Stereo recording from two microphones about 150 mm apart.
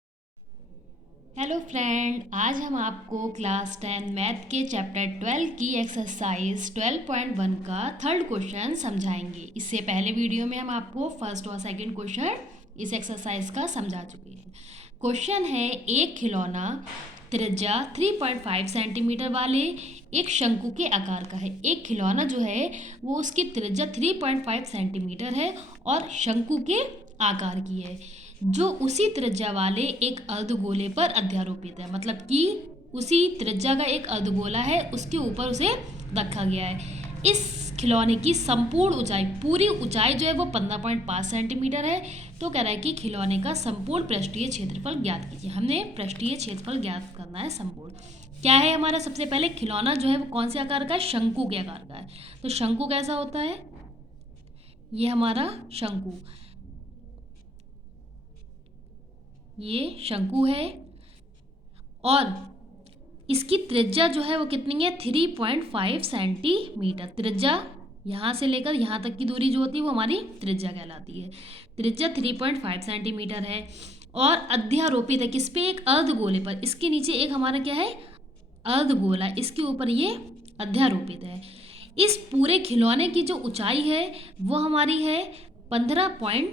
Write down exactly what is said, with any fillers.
Hello friend, आज हम आपको क्लास टेन मैथ के चैप्टर ट्वेल्व की एक्सरसाइज ट्वेल्व पॉइंट वन का थर्ड क्वेश्चन समझाएंगे। इससे पहले वीडियो में हम आपको फर्स्ट और सेकंड क्वेश्चन इस एक्सरसाइज का समझा चुके हैं। क्वेश्चन है, एक खिलौना त्रिज्या थ्री पॉइंट फाइव सेंटीमीटर वाले एक शंकु के आकार का है। एक खिलौना जो है वो उसकी त्रिज्या थ्री पॉइंट फाइव सेंटीमीटर है और शंकु के आकार की है, जो उसी त्रिज्या वाले एक अर्धगोले पर अध्यारोपित है। मतलब कि उसी त्रिज्या का एक अर्धगोला है, उसके ऊपर उसे रखा गया है। इस खिलौने की संपूर्ण ऊंचाई, पूरी ऊंचाई जो है वो पंद्रह पॉइंट पाँच सेंटीमीटर है। तो कह रहा है कि खिलौने का संपूर्ण पृष्ठीय क्षेत्रफल ज्ञात कीजिए। हमने पृष्ठीय क्षेत्रफल ज्ञात करना है संपूर्ण। क्या है हमारा, सबसे पहले खिलौना जो है वो कौन से आकार का है, शंकु के आकार का है। तो शंकु कैसा होता है, ये हमारा शंकु, ये शंकु है और इसकी त्रिज्या जो है वो कितनी है, थ्री पॉइंट फाइव सेंटीमीटर। त्रिज्या यहाँ से लेकर यहाँ तक की दूरी जो होती है वो हमारी त्रिज्या कहलाती है। त्रिज्या थ्री पॉइंट फाइव सेंटीमीटर है और अध्यारोपित है किस पे, एक अर्धगोले पर। इसके नीचे एक हमारा क्या है, अर्धगोला, इसके ऊपर ये अध्यारोपित है। इस पूरे खिलौने की जो ऊंचाई है वो हमारी है पंद्रह पॉइंट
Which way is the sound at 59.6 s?
40° right (ahead or behind).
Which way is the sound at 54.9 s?
40° right (ahead or behind).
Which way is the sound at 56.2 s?
40° right (ahead or behind).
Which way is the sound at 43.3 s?
45° right (ahead or behind).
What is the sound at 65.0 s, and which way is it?
A woman's voice, 40° right (ahead or behind).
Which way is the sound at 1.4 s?
55° right (ahead or behind).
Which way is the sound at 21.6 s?
55° right (ahead or behind).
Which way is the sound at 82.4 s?
40° right (ahead or behind).